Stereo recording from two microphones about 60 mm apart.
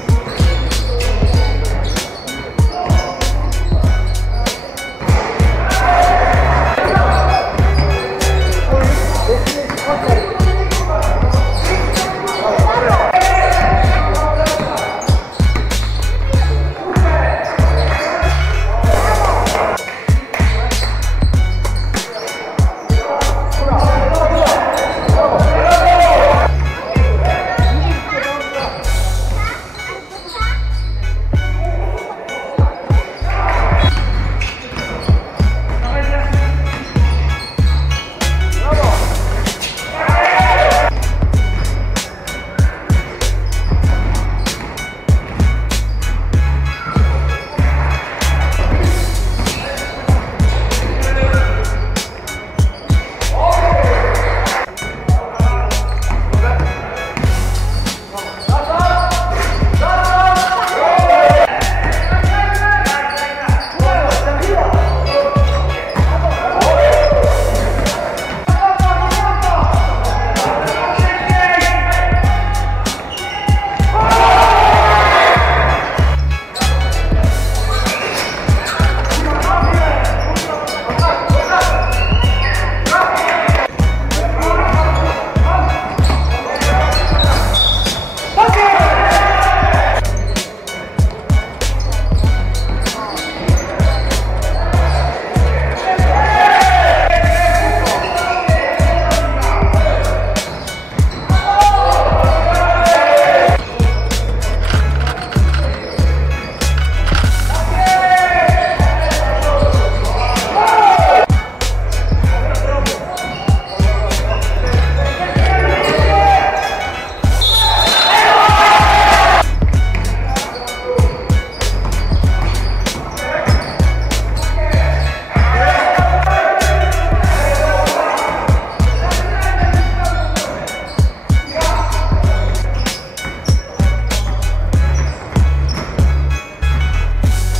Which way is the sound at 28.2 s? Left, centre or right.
Centre.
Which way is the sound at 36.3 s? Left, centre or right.
Centre.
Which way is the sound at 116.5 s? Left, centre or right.
Centre.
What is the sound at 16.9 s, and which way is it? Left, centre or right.
Music, centre.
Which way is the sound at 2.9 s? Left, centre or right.
Centre.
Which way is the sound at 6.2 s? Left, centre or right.
Centre.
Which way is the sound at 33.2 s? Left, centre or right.
Left.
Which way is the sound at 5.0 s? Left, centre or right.
Centre.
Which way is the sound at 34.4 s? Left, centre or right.
Left.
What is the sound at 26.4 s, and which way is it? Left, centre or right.
Music, centre.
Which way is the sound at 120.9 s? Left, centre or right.
Centre.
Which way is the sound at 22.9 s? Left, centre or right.
Centre.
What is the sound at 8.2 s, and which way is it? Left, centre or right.
Music, centre.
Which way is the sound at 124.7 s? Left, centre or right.
Centre.